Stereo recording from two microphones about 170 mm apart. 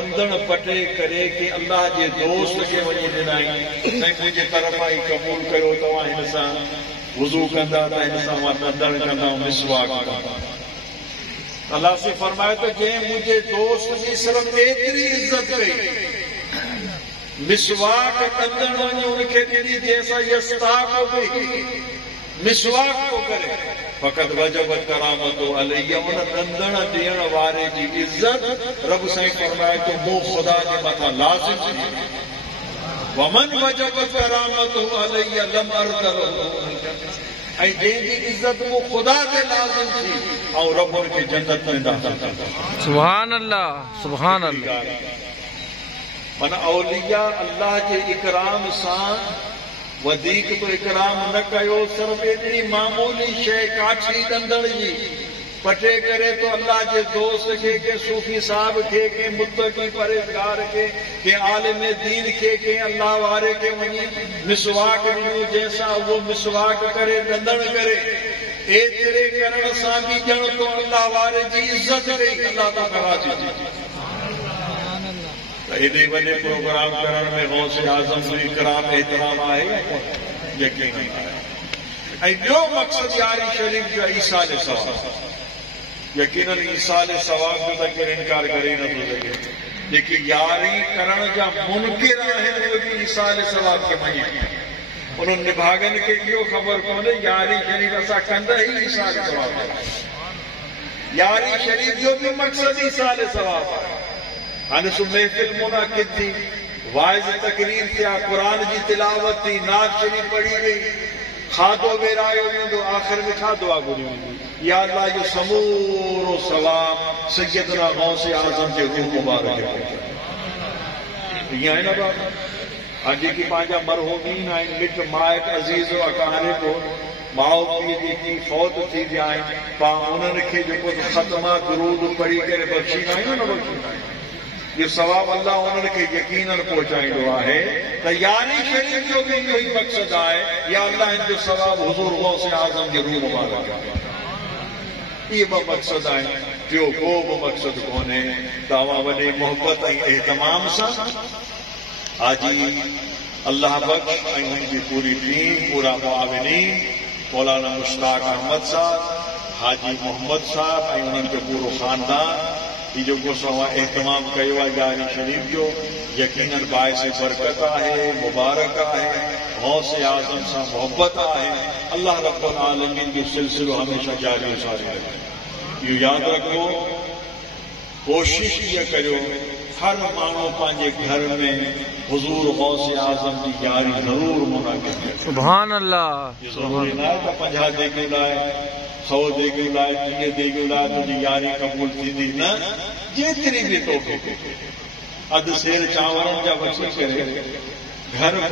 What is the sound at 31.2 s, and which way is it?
A man's voice, 35° right (ahead or behind).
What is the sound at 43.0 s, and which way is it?
Speech, 5° right (ahead or behind).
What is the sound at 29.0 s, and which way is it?
A man's voice, 30° right (ahead or behind).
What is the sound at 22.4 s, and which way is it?
A man's voice, 35° right (ahead or behind).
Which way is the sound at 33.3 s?
35° right (ahead or behind).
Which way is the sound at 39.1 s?
30° right (ahead or behind).